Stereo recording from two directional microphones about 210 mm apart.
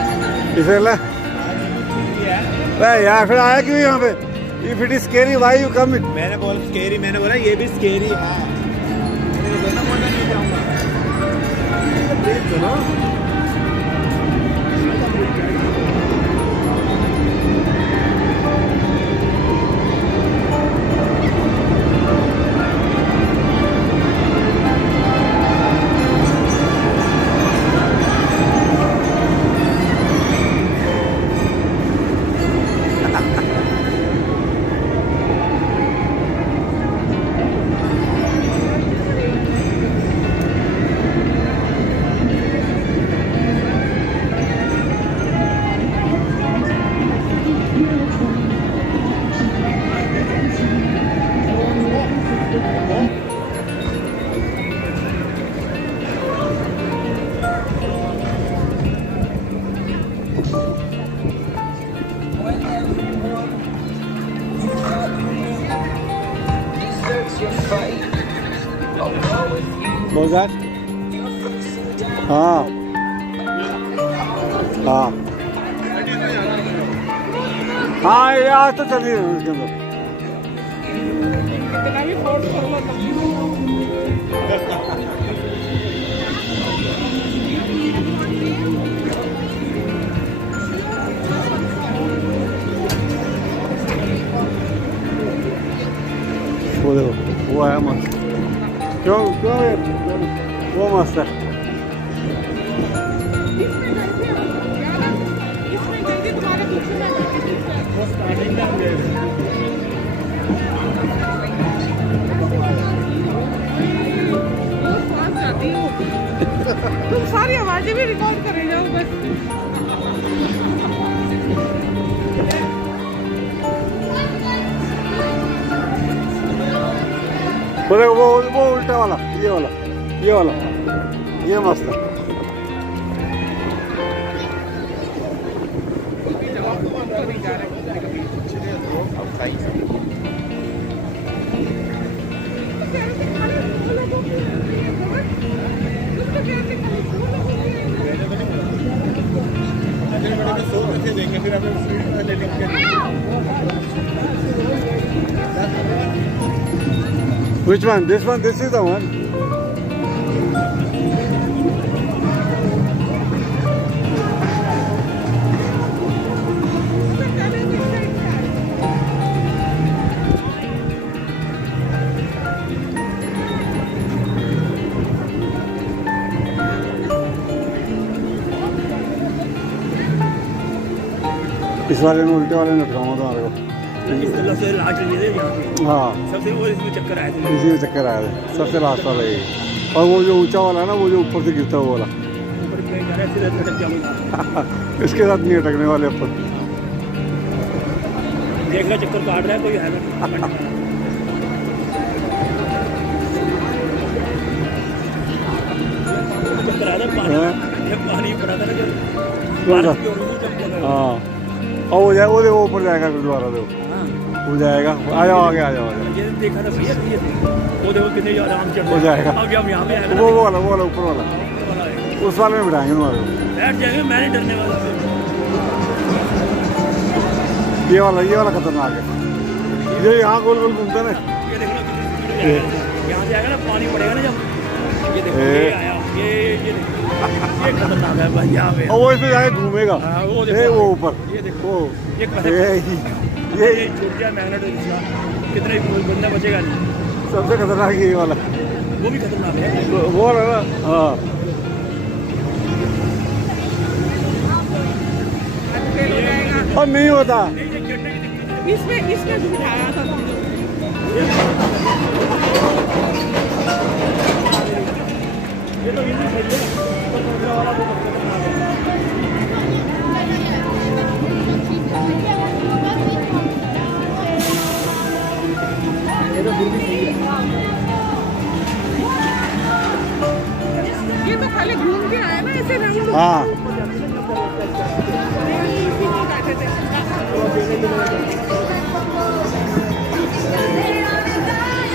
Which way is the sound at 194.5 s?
5° right (ahead or behind).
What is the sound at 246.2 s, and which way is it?
Speech, 50° right (ahead or behind).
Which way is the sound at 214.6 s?
10° right (ahead or behind).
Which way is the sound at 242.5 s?
15° right (ahead or behind).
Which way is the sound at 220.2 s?
10° right (ahead or behind).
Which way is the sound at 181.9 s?
15° right (ahead or behind).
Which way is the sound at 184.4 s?
55° right (ahead or behind).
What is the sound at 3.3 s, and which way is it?
Speech, 5° left (ahead or behind).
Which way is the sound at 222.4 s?
10° right (ahead or behind).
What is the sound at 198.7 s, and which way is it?
Speech, 35° right (ahead or behind).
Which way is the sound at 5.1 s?
5° left (ahead or behind).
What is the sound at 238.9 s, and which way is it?
Speech, centre (ahead or behind).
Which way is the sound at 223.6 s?
55° right (ahead or behind).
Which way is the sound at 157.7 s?
5° right (ahead or behind).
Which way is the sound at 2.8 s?
10° right (ahead or behind).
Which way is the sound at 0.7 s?
5° right (ahead or behind).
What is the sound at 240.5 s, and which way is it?
Speech, 15° right (ahead or behind).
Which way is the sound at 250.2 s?
5° right (ahead or behind).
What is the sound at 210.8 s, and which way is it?
Speech, 5° right (ahead or behind).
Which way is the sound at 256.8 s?
10° right (ahead or behind).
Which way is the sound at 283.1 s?
Centre (ahead or behind).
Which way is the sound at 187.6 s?
15° right (ahead or behind).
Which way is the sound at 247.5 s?
5° right (ahead or behind).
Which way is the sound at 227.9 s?
10° right (ahead or behind).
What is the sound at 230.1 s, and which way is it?
Speech, 15° right (ahead or behind).